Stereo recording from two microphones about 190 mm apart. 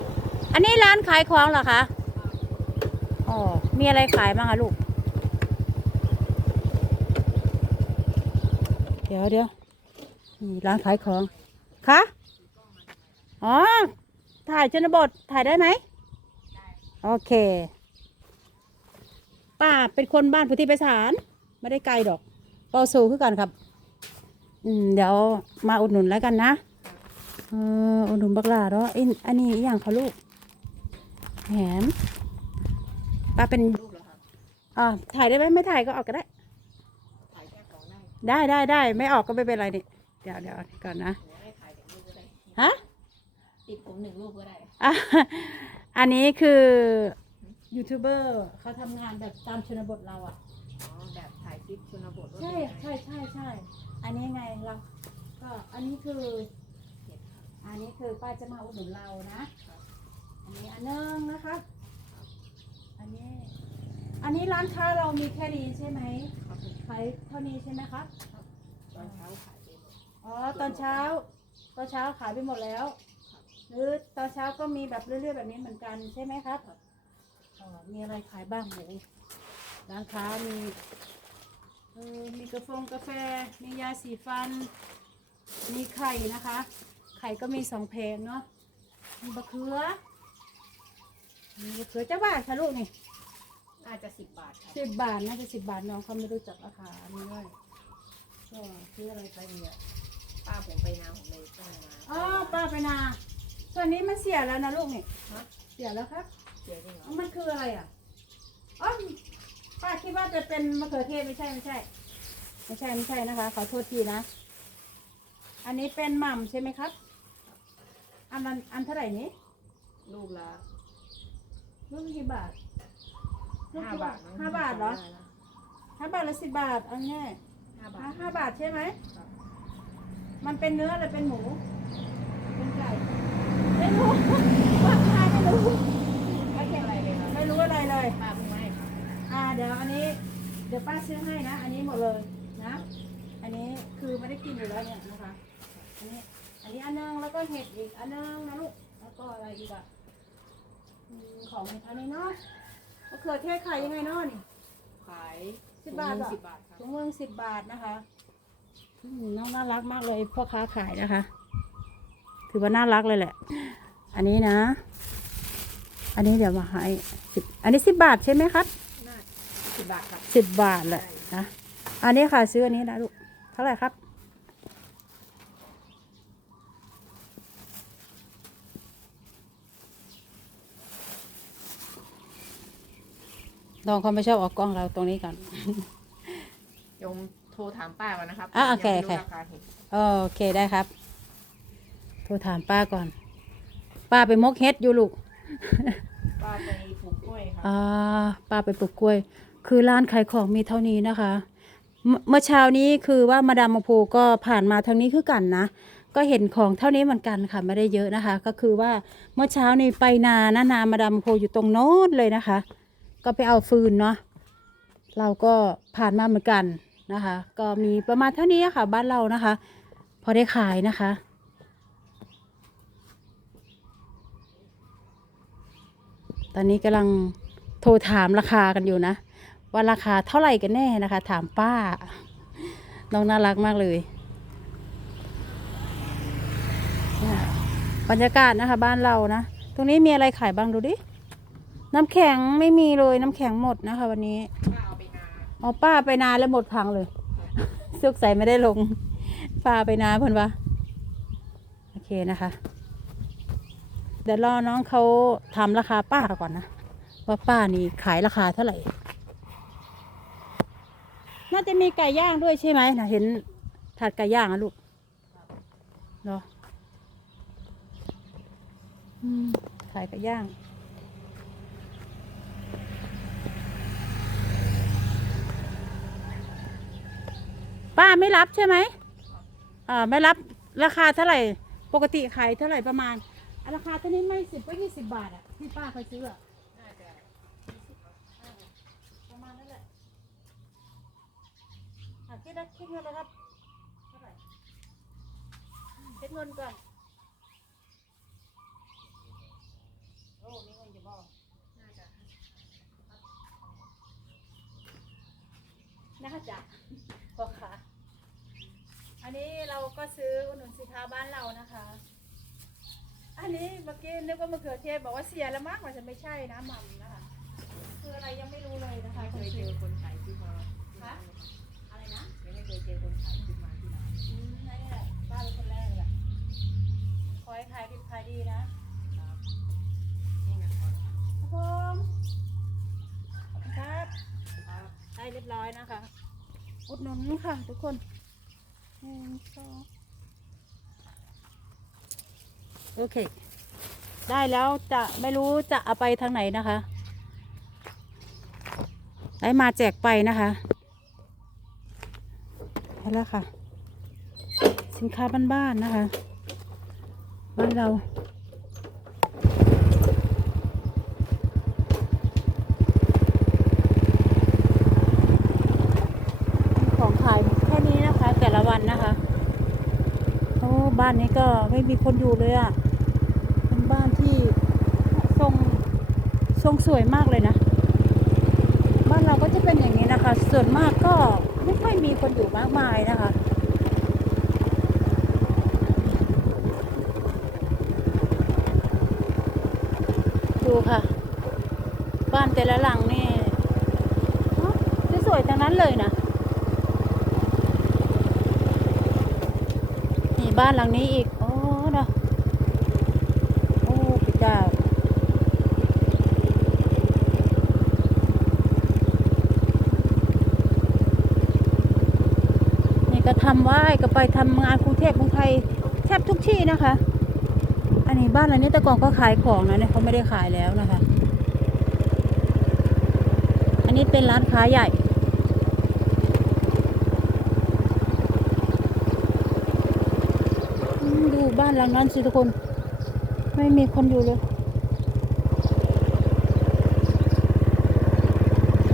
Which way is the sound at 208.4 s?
20° right (ahead or behind).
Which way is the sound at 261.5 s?
35° left (ahead or behind).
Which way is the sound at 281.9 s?
45° right (ahead or behind).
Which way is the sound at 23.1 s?
15° right (ahead or behind).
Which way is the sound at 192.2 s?
10° left (ahead or behind).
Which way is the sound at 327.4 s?
Centre (ahead or behind).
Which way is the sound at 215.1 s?
20° left (ahead or behind).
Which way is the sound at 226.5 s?
Centre (ahead or behind).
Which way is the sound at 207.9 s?
Centre (ahead or behind).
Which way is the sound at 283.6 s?
35° right (ahead or behind).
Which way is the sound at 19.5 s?
45° right (ahead or behind).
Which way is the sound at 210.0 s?
20° right (ahead or behind).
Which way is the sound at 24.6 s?
10° left (ahead or behind).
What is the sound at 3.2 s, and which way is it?
Clip-clop, 10° left (ahead or behind).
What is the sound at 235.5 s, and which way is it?
Vehicle, 30° left (ahead or behind).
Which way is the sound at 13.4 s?
10° right (ahead or behind).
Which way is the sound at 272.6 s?
40° left (ahead or behind).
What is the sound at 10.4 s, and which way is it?
Speech, 15° left (ahead or behind).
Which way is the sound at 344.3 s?
Centre (ahead or behind).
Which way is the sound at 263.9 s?
5° right (ahead or behind).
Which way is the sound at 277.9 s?
10° right (ahead or behind).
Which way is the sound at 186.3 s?
Centre (ahead or behind).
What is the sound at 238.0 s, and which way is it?
Speech, 10° left (ahead or behind).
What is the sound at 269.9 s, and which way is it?
Speech, 15° left (ahead or behind).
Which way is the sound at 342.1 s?
35° right (ahead or behind).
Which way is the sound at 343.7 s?
5° right (ahead or behind).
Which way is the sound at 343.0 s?
70° right (ahead or behind).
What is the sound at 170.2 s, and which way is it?
Speech, centre (ahead or behind).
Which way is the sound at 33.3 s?
5° left (ahead or behind).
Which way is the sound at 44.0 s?
30° left (ahead or behind).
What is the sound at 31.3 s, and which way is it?
Speech, 5° right (ahead or behind).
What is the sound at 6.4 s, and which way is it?
Vehicle, 25° left (ahead or behind).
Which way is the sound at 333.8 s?
Centre (ahead or behind).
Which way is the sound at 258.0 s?
15° left (ahead or behind).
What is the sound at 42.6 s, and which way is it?
Speech, 25° left (ahead or behind).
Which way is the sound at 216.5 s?
5° left (ahead or behind).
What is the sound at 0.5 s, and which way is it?
Speech, 5° left (ahead or behind).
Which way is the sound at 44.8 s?
Centre (ahead or behind).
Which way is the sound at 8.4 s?
30° left (ahead or behind).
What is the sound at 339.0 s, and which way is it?
Speech, 15° right (ahead or behind).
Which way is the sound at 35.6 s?
5° left (ahead or behind).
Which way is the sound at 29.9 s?
Centre (ahead or behind).